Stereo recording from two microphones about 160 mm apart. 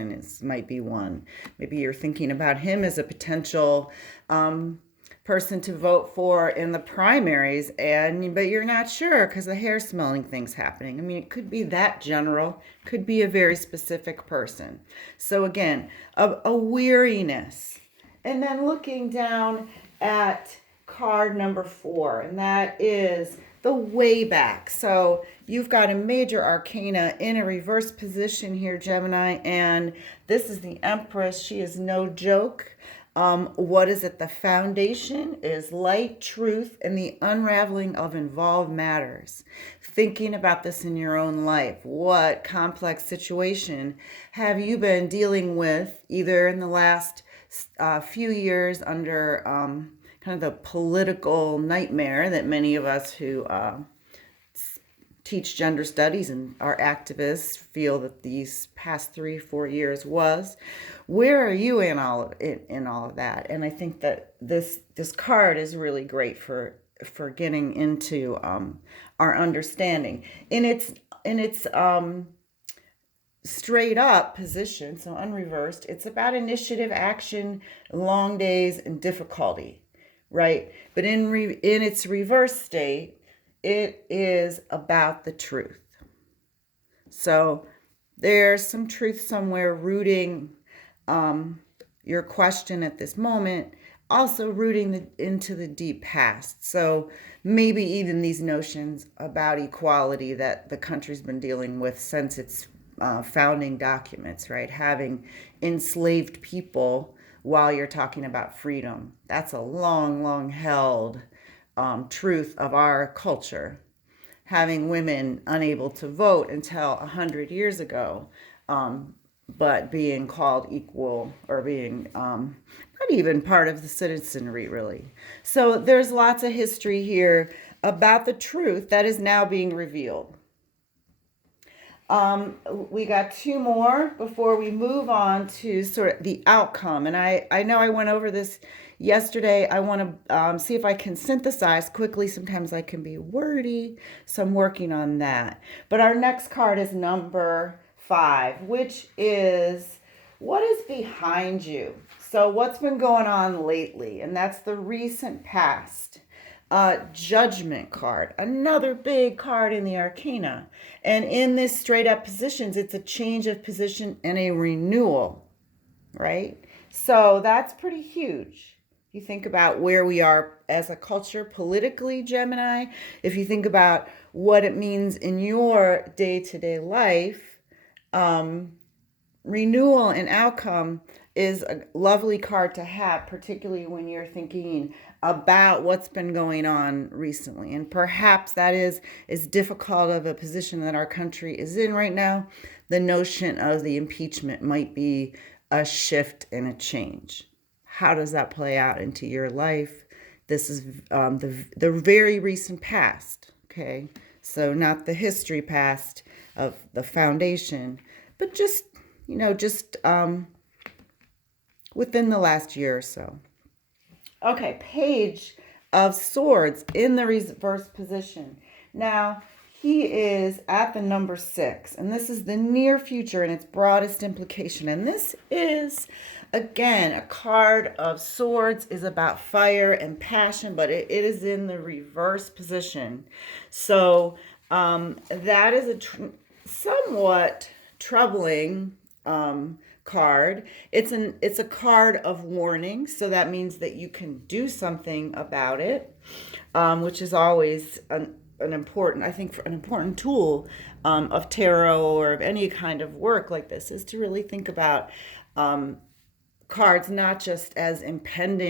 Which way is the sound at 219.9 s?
5° left (ahead or behind).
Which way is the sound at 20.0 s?
45° right (ahead or behind).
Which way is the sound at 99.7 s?
80° right.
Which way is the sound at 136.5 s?
90° right.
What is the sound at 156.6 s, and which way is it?
Speech, 65° right (ahead or behind).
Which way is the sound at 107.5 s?
90° right.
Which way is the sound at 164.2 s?
65° right (ahead or behind).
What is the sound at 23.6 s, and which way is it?
Speech, 60° right (ahead or behind).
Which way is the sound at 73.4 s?
65° right (ahead or behind).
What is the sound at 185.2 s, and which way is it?
Speech, 65° right (ahead or behind).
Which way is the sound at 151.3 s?
10° left (ahead or behind).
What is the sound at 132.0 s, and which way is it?
Speech, 60° right (ahead or behind).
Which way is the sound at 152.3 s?
55° right (ahead or behind).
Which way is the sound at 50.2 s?
90° right.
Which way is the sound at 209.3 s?
70° right (ahead or behind).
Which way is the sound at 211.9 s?
70° right (ahead or behind).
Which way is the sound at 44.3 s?
90° right.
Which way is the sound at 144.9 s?
80° right.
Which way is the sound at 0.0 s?
70° right (ahead or behind).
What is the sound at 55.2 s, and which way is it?
Speech, 90° right.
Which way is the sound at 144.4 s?
90° right.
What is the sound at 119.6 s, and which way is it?
Speech, 90° right.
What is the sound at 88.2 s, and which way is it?
Speech, 80° right.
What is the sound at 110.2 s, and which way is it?
Speech, 85° right.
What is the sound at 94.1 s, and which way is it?
Speech, 80° right.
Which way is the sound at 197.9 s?
65° right (ahead or behind).